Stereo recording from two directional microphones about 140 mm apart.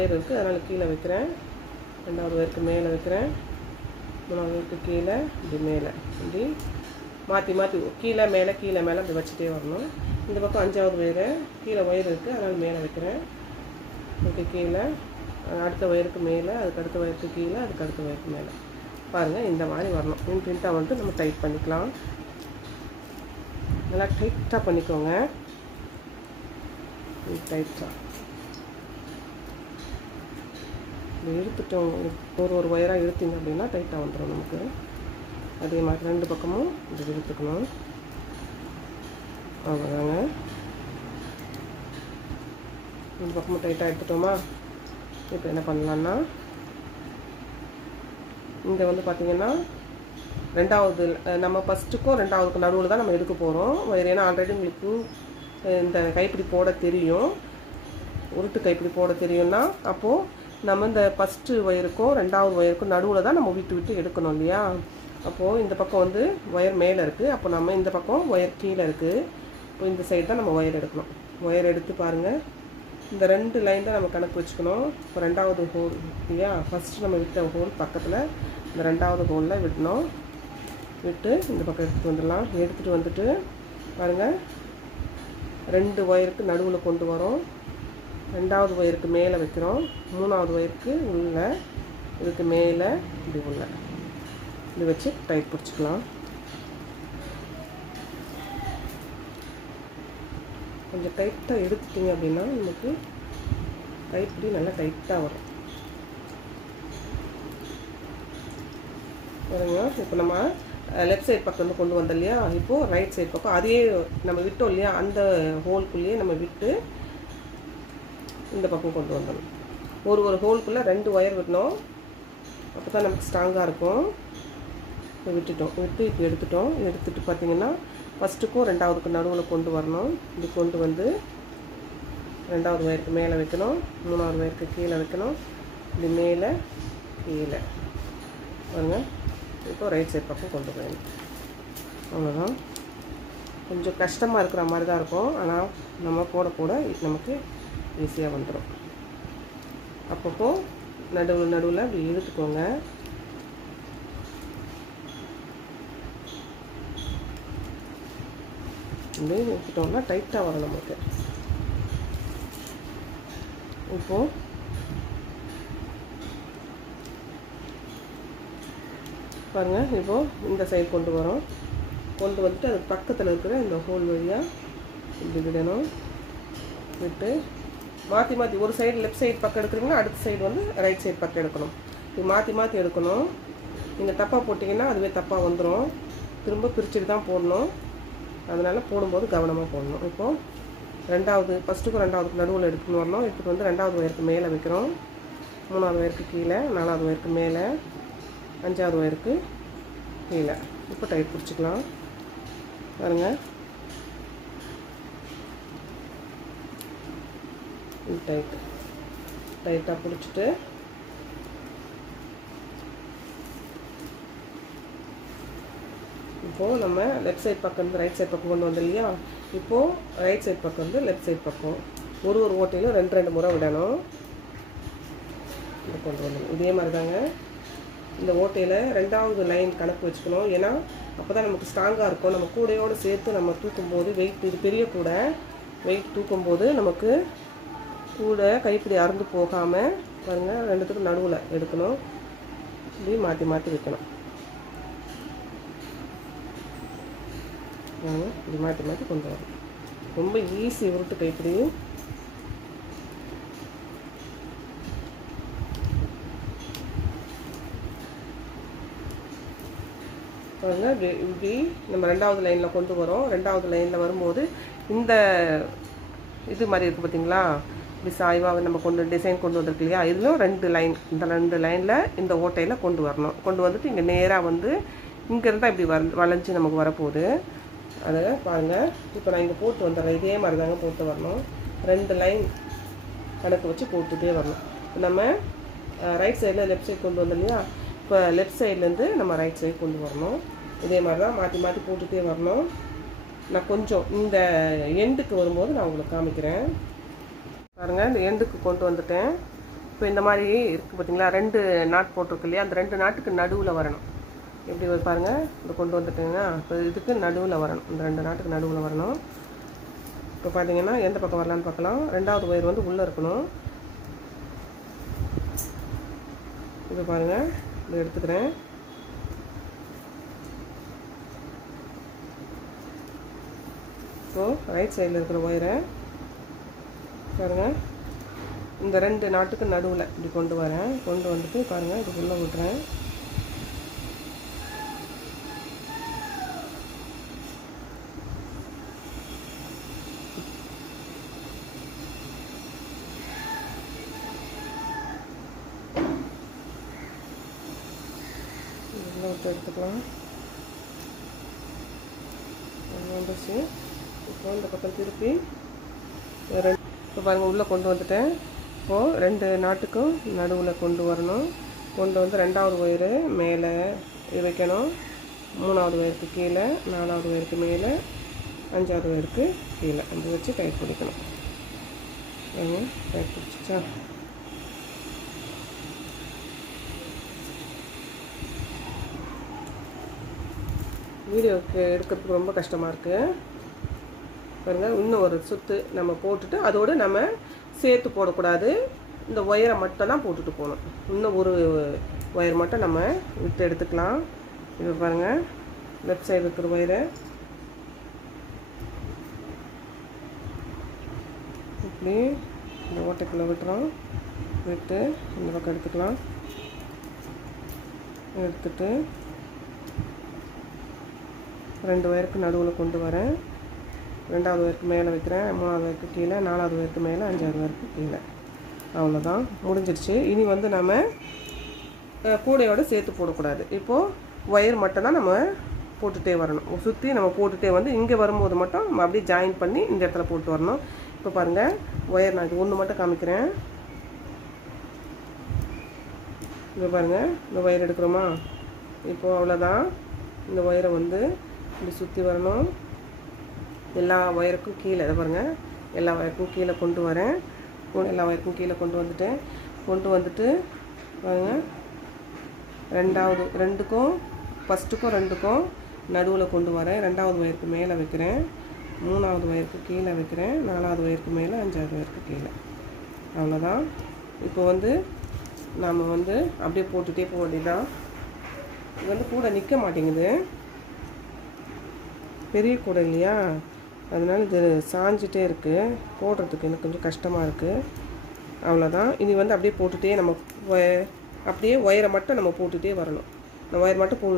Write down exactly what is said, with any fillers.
வேர் இருக்குது, அதனால் கீழே வைக்கிறேன். ரெண்டாவது வேருக்கு மேலே வைக்கிறேன். மூணாவது வேருக்கு கீழே, இப்படி மேலே, இப்படி மாற்றி மாற்றி கீழே மேலே கீழே மேலே அப்படி வச்சுட்டே வரணும். இந்த பக்கம் அஞ்சாவது வேர் கீழே ஒயர் இருக்குது, அதனால் மேலே வைக்கிறேன். அதுக்கு கீழே, அடுத்த ஒயருக்கு மேலே, அதுக்கு அடுத்த ஒயருக்கு கீழே, அதுக்கு அடுத்த ஒயருக்கு மேலே. பாருங்கள், இந்த மாதிரி வரணும். இன் பிரிண்ட்டாக வந்து நம்ம டைட் பண்ணிக்கலாம். நல்லா டைட்டாக பண்ணிக்கோங்க. டைட்டாக இழுத்துட்டோம். ஒரு ஒரு ஒயராக இழுத்திங்க அப்படின்னா டைட்டாக வந்துடும் நமக்கு. அதே மாதிரி ரெண்டு பக்கமும் இது இழுத்துக்கணும். அவ்வளோதாங்க. ரெண்டு பக்கமும் டைட்டாக எடுத்துட்டோமா? இப்போ என்ன பண்ணலான்னா, இங்கே வந்து பார்த்திங்கன்னா ரெண்டாவது நம்ம ஃபஸ்ட்டுக்கும் ரெண்டாவதுக்கும் நடுவில் தான் நம்ம எடுக்க போகிறோம் ஒயர். ஏன்னா ஆல்ரெடி உங்களுக்கு இந்த கைப்பிடி போட தெரியும், உருட்டு கைப்பிடி போட தெரியும்னா அப்போது நம்ம இந்த ஃபஸ்ட்டு ஒயருக்கும் ரெண்டாவது ஒயருக்கும் நடுவில் தான் நம்ம விட்டு விட்டு எடுக்கணும் இல்லையா? அப்போது இந்த பக்கம் வந்து ஒயர் மேலே இருக்குது, அப்போ நம்ம இந்த பக்கம் ஒயர் கீழே இருக்குது. இப்போ இந்த சைடு தான் நம்ம ஒயர் எடுக்கணும். ஒயர் எடுத்து பாருங்கள், இந்த ரெண்டு லைன் தான் நம்ம கணக்கு வச்சுக்கணும். இப்போ ரெண்டாவது ஹோல் இல்லையா? ஃபஸ்ட்டு நம்ம விட்ட ஹோல் பக்கத்தில் இந்த ரெண்டாவது ஹோலில் விடணும். விட்டு இந்த பக்கம் எடுத்துகிட்டு வந்துடலாம். எடுத்துகிட்டு வந்துட்டு பாருங்கள், ரெண்டு ஒயருக்கு நடுவில் கொண்டு வரோம். ரெண்டாவது ஒயருக்கு மேலே வைக்கிறோம். மூணாவது ஒயருக்கு உள்ள, இதுக்கு மேலே இப்படி உள்ள இது வச்சு டைட் பிடிச்சிக்கலாம். கொஞ்சம் டைட்டாக எடுத்துட்டிங்க அப்படின்னா நமக்கு கைப்பிடி நல்லா டைட்டாக வரும். பாருங்க, இப்போ நம்ம லெஃப்ட் சைட் பக்கம் வந்து கொண்டு வந்தோம் இல்லையா? இப்போது ரைட் சைட் பக்கம் அதே நம்ம விட்டோம் இல்லையா? அந்த ஹோல்குள்ளேயே நம்ம விட்டு இந்த பக்கம் கொண்டு வந்துடணும். ஒரு ஒரு ஹோல்குள்ளே ரெண்டு ஒயர் விடணும், அப்போ தான் நமக்கு ஸ்ட்ராங்காக இருக்கும். இப்போ விட்டுட்டோம். விட்டு இப்போ எடுத்துட்டோம். எடுத்துகிட்டு பார்த்திங்கன்னா ஃபஸ்ட்டுக்கும் ரெண்டாவதுக்கும் நடுவில் கொண்டு வரணும். இப்படி கொண்டு வந்து ரெண்டாவது ஒயருக்கு மேலே வைக்கணும், மூணாவது ஒயருக்கு கீழே வைக்கணும். இப்படி மேலே கீழே பாருங்க. இப்போ ரைட் சைட் பக்கம் கொண்டு போயிடணும். அவ்வளோதான். கொஞ்சம் கஷ்டமாக இருக்கிற மாதிரி தான் இருக்கும், ஆனால் நம்ம போட போட நமக்கு ஈஸியாக வந்துடும். அப்பப்போ நடுவில் நடுவில் அப்படி இழுத்துக்கோங்க. இப்படி இழுத்துட்டோம்னா டைட்டாக வரும் நமக்கு. இப்போது பாருங்கள், இப்போது இந்த சைடு கொண்டு வரோம். கொண்டு வந்துட்டு அது பக்கத்தில் இருக்கிற இந்த ஹோல் வழியாக இப்படி விடணும். விட்டு மாற்றி மாற்றி ஒரு சைடு லெஃப்ட் சைடு பக்கம் எடுக்கிறீங்கன்னா அடுத்த சைடு வந்து ரைட் சைடு பக்கம் எடுக்கணும். இது மாற்றி மாற்றி எடுக்கணும். நீங்கள் தப்பாக போட்டிங்கன்னா அதுவே தப்பாக வந்துடும். திரும்ப பிரிச்சுட்டு தான் போடணும். அதனால் போடும்போது கவனமாக போடணும். இப்போது ரெண்டாவது ஃபஸ்ட்டுக்கும் ரெண்டாவதுக்கு நடுவில் எடுத்துன்னு வரணும். எடுத்துகிட்டு வந்து ரெண்டாவது ஒயருக்கு மேலே வைக்கிறோம். மூணாவது ஒயருக்கு கீழே, நாலாவது ஒயருக்கு மேலே, அஞ்சாவது ஒயருக்கு கீழே. இப்போ டைட் பிடிச்சிக்கலாம். பாருங்கள், டைட் டைட்டாக பிடிச்சிட்டு இப்போது நம்ம லெஃப்ட் சைட் பக்கம் வந்து ரைட் சைட் பக்கம் கொண்டு வந்தோம் இல்லையா? இப்போது ரைட் சைட் பக்கம் வந்து லெஃப்ட் சைட் பக்கம் ஒரு ஒரு ஓட்டையிலும் ரெண்டு ரெண்டு முறை விடணும். இது கொண்டு வரணும். இதே மாதிரி தாங்க இந்த ஓட்டையில் ரெண்டாவது லைன் கணக்கு வச்சுக்கணும். ஏன்னா அப்போ தான் நமக்கு ஸ்ட்ராங்காக இருக்கும். நம்ம கூடையோடு சேர்த்து நம்ம தூக்கும்போது வெயிட், இது பெரிய கூடை, வெயிட் தூக்கும்போது நமக்கு கூடை கைப்பிடி அறுந்து போகாமல் பாருங்கள் ரெண்டுத்துக்கும் நடுவில் எடுக்கணும். இப்படி மாற்றி மாற்றி வைக்கணும். இப்படி மாற்றி மாற்றி கொண்டு வரணும். ரொம்ப ஈஸி உருட்டு கைப்பிடி. பாருங்கள், இப்படி நம்ம ரெண்டாவது லைனில் கொண்டு வரோம். ரெண்டாவது லைனில் வரும்போது இந்த இது மாதிரி இருக்குது பார்த்தீங்களா, இப்படி சாய்வாக நம்ம கொண்டு டிசைன் கொண்டு வந்துருக்கு இல்லையா, இதுலையும் ரெண்டு லைன், இந்த ரெண்டு லைனில் இந்த ஓட்டையில் கொண்டு வரணும். கொண்டு வந்துட்டு இங்கே நேராக வந்து இங்கே இருந்தால் இப்படி வ வளைஞ்சி நமக்கு வரப்போகுது. அதை பாருங்கள், இப்போ நான் இங்கே போட்டு வந்துடுறேன். இதே மாதிரி தாங்க போட்டு வரணும். ரெண்டு லைன் கணக்கு வச்சு போட்டுகிட்டே வரணும். நம்ம ரைட் சைடில் லெஃப்ட் சைடு கொண்டு வந்தோம் இல்லையா, இப்போ லெஃப்ட் சைட்லேருந்து நம்ம ரைட் சைடு கொண்டு வரணும். இதே மாதிரி தான் மாற்றி மாற்றி போட்டுகிட்டே வரணும். நான் கொஞ்சம் இந்த எண்டுக்கு வரும்போது நான் உங்களுக்கு காமிக்கிறேன். பாருங்கள், இந்த எண்டுக்கு கொண்டு வந்துட்டேன். இப்போ இந்த மாதிரி இருக்குது பார்த்தீங்களா, ரெண்டு நாட் போட்டிருக்கு இல்லையா, அந்த ரெண்டு நாட்டுக்கு நடுவில் வரணும். எப்படி பாருங்கள், இந்த கொண்டு வந்துட்டீங்கன்னா இப்போ இதுக்கு நடுவில் வரணும். இந்த ரெண்டு நாட்டுக்கு நடுவில் வரணும். இப்போ பார்த்தீங்கன்னா எந்த பக்கம் வரலான்னு பார்க்கலாம். ரெண்டாவது ஒயர் வந்து உள்ளே இருக்கணும். இப்போ பாருங்கள், இதை எடுத்துக்கிறேன். ஸோ ரைட் சைடில் இருக்கிற ஒயரை பாருங்கள், இந்த ரெண்டு நாட்டுக்கு நடுவில் இப்படி கொண்டு வரேன். கொண்டு வந்துட்டு பாருங்கள், இது உள்ளே விட்டுறேன். உள்ளே விட்டு எடுத்துக்கலாம். வந்துச்சு. இப்போ இந்த பக்கம் திருப்பி ரெண்டு இப்போ பாருங்கள், உள்ளே கொண்டு வந்துட்டேன். இப்போது ரெண்டு நாட்டுக்கும் நடுவில் கொண்டு வரணும். கொண்டு வந்து ரெண்டாவது ஒயரு மேலே வைக்கணும், மூணாவது ஒயருக்கு கீழே, நாலாவது ஒயருக்கு மேலே, அஞ்சாவது ஒயருக்கு கீழே அந்த வச்சு டைட் பிடிக்கணும். டைட் பிடிச்சிச்சா? வீடியோவுக்கு எடுக்கிறதுக்கு ரொம்ப கஷ்டமாக இருக்குது பாருங்கள். இன்னும் ஒரு சுற்று நம்ம போட்டுட்டு அதோடு நம்ம சேர்த்து போடக்கூடாது, இந்த ஒயரை மட்டும் தான் போட்டுட்டு போகணும். இன்னும் ஒரு ஒயர் மட்டும் நம்ம விட்டு எடுத்துக்கலாம். இப்போ பாருங்கள், லெஃப்ட் சைடு இருக்கிற ஒயரை இப்படி இந்த ஓட்டைக்குள்ளே விட்டுறோம். விட்டு இந்த பக்கம் எடுத்துக்கலாம். எடுத்துட்டு ரெண்டு ஒயருக்கு நடுவில் கொண்டு வரேன். ரெண்டாவது ஒயருக்கு மேலே வைக்கிறேன், மூணாவது ஒயருக்கு கீழே, நாலாவது ஒயருக்கு மேலே, அஞ்சாவது ஒயருக்கு கீழே. அவ்வளோதான், முடிஞ்சிடுச்சு. இனி வந்து நம்ம கூடையோடு சேர்த்து போடக்கூடாது. இப்போது ஒயர் மட்டும்தான் நம்ம போட்டுகிட்டே வரணும். சுற்றி நம்ம போட்டுகிட்டே வந்து இங்கே வரும்போது மட்டும் நம்ம அப்படியே ஜாயின் பண்ணி இந்த இடத்துல போட்டு வரணும். இப்போ பாருங்கள், ஒயர் நான் இது ஒன்று மட்டும் காமிக்கிறேன். இப்போ பாருங்கள், இந்த ஒயர் எடுக்கிறோமா, இப்போது அவ்வளோதான். இந்த ஒயரை வந்து இப்படி சுற்றி வரணும். எல்லா ஒயருக்கும் கீழே இதை பாருங்கள், எல்லா ஒயருக்கும் கீழே கொண்டு வரேன். எல்லா ஒயருக்கும் கீழே கொண்டு வந்துட்டேன். கொண்டு வந்துட்டு பாருங்கள், ரெண்டாவது ரெண்டுக்கும் ஃபஸ்ட்டுக்கும் ரெண்டுக்கும் நடுவில் கொண்டு வரேன். ரெண்டாவது ஒயருக்கு மேலே வைக்கிறேன், மூணாவது ஒயருக்கு கீழே வைக்கிறேன், நாலாவது ஒயருக்கு மேலே, அஞ்சாவது ஒயருக்கு கீழே. அவ்வளோதான். இப்போ வந்து நாம் வந்து அப்படியே போட்டுகிட்டே போக வேண்டியதான். இது வந்து கூட நிற்க மாட்டேங்குது, பெரிய கூடை இல்லையா, அதனால் இது சாஞ்சிட்டே இருக்குது. போடுறதுக்கு எனக்கு கொஞ்சம் கஷ்டமாக இருக்குது. அவ்வளோதான். இனி வந்து அப்படியே போட்டுகிட்டே நம்ம அப்படியே ஒயரை மட்டும் நம்ம போட்டுகிட்டே வரணும். இந்த ஒயர் மட்டும் போ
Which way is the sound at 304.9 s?
25° left (ahead or behind).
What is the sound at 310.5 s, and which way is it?
Speech, 40° left (ahead or behind).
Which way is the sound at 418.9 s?
30° left (ahead or behind).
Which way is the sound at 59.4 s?
35° left (ahead or behind).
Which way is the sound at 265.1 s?
10° left (ahead or behind).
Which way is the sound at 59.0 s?
60° left (ahead or behind).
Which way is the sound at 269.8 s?
15° left (ahead or behind).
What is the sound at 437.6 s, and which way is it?
Speech, 40° left (ahead or behind).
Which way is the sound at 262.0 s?
40° left (ahead or behind).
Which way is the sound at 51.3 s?
40° left (ahead or behind).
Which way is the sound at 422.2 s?
50° left (ahead or behind).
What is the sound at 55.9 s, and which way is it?
Speech, 40° left (ahead or behind).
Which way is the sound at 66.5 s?
35° left (ahead or behind).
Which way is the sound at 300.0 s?
20° left (ahead or behind).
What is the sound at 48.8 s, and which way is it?
Speech, 35° left (ahead or behind).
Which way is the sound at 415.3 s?
30° left (ahead or behind).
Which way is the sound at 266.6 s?
10° left (ahead or behind).